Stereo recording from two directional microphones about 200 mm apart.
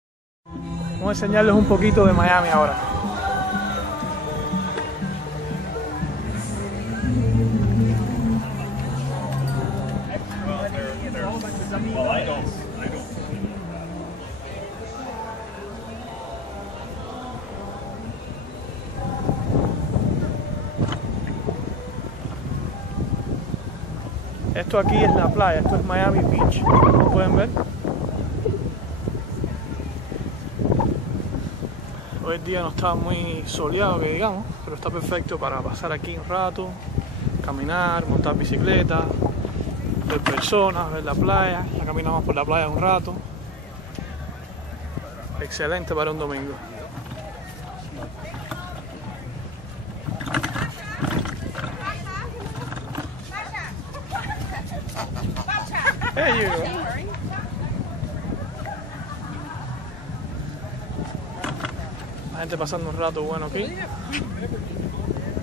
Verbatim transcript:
Vamos a enseñarles un poquito de Miami ahora. Esto aquí es la playa, esto es Miami Beach, ¿lo pueden ver? Hoy el día no está muy soleado, que digamos, pero está perfecto para pasar aquí un rato, caminar, montar bicicleta, ver personas, ver la playa. Ya caminamos por la playa un rato. Excelente para un domingo. Hey you. La gente pasando un rato bueno aquí.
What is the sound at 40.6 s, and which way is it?
Speech, 25° right (ahead or behind).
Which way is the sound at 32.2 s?
25° right (ahead or behind).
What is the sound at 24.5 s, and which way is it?
Speech, centre (ahead or behind).